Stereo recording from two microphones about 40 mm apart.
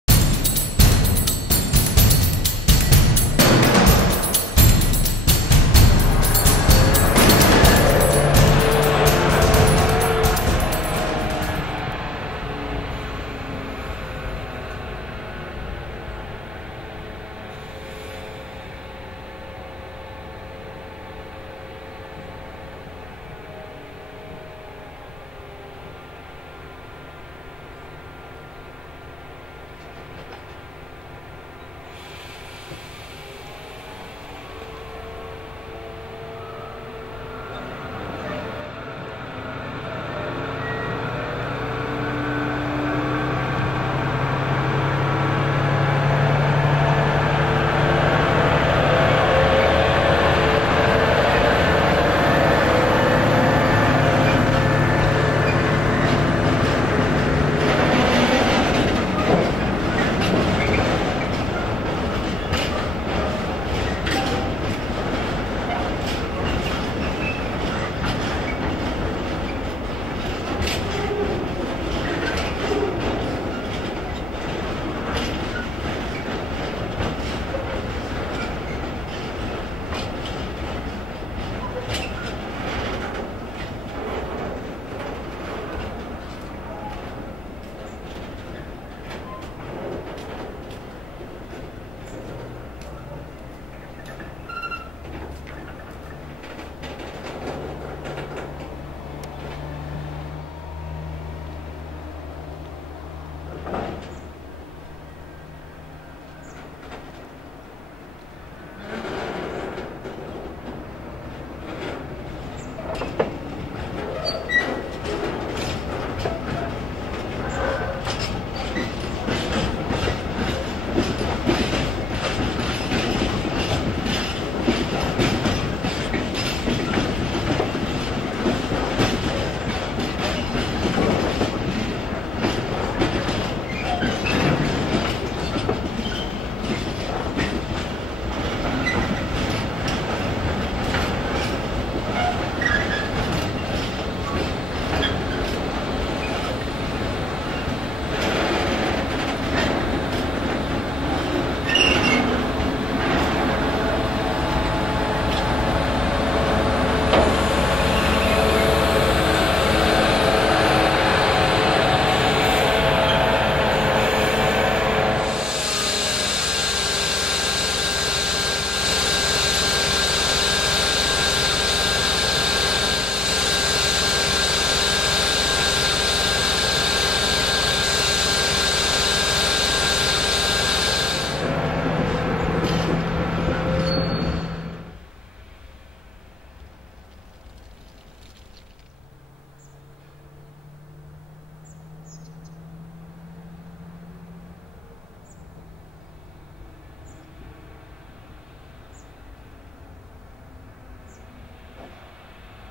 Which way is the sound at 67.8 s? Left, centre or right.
Right.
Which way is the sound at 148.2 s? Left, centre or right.
Right.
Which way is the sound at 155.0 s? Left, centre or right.
Right.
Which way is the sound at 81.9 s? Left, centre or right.
Right.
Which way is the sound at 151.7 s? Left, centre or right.
Centre.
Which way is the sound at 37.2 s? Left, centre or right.
Right.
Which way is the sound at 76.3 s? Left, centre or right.
Right.